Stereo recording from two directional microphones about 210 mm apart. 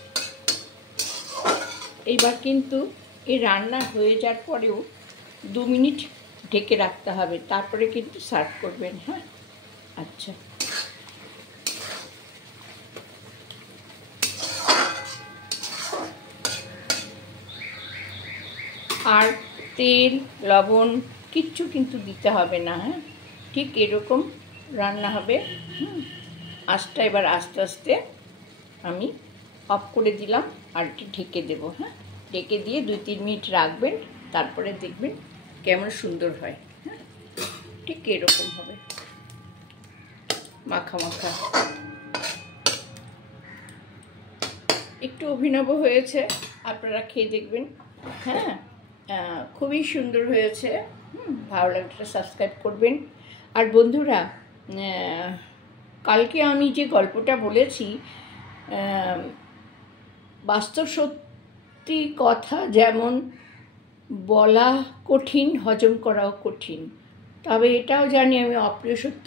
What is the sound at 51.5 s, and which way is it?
Speech, 30° left (ahead or behind).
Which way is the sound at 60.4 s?
25° left (ahead or behind).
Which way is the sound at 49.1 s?
35° left (ahead or behind).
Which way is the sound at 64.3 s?
25° left (ahead or behind).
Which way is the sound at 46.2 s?
30° left (ahead or behind).